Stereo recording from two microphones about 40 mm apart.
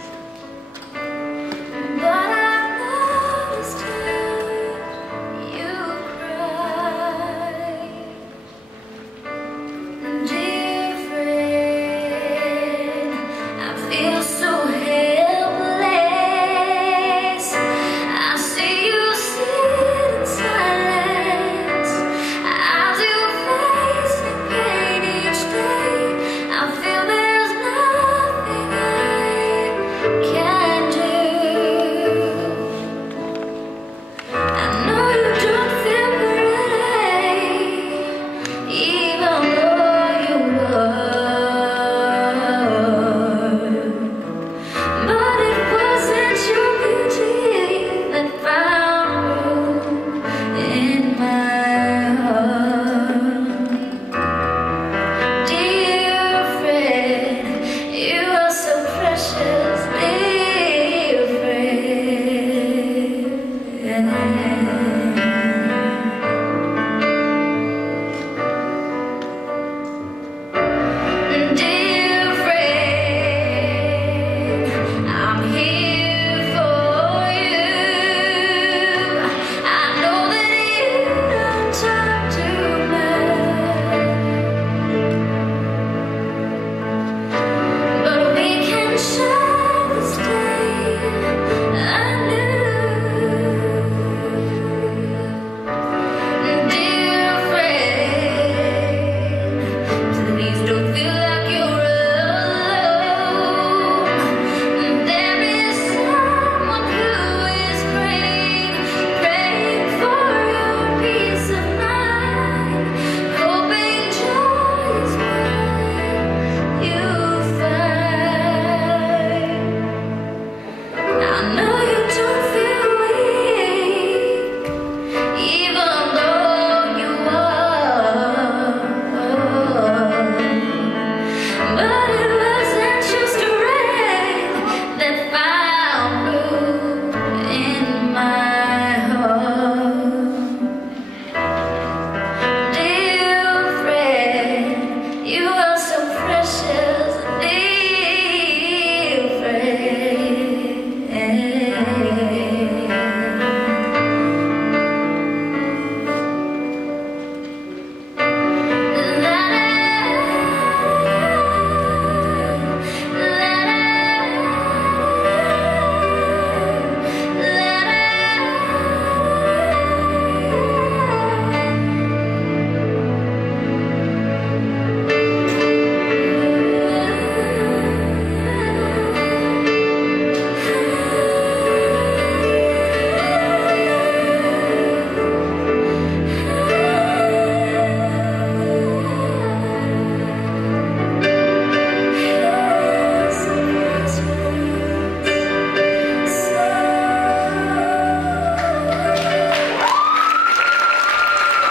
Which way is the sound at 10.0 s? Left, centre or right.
Centre.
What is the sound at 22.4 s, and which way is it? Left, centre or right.
Music, centre.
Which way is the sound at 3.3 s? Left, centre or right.
Centre.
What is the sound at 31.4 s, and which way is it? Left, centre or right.
Music, centre.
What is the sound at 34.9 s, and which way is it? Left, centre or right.
Music, centre.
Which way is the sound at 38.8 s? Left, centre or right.
Centre.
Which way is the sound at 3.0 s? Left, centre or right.
Centre.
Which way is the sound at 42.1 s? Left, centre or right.
Centre.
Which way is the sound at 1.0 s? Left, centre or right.
Centre.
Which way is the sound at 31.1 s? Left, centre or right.
Right.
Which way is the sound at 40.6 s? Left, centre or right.
Right.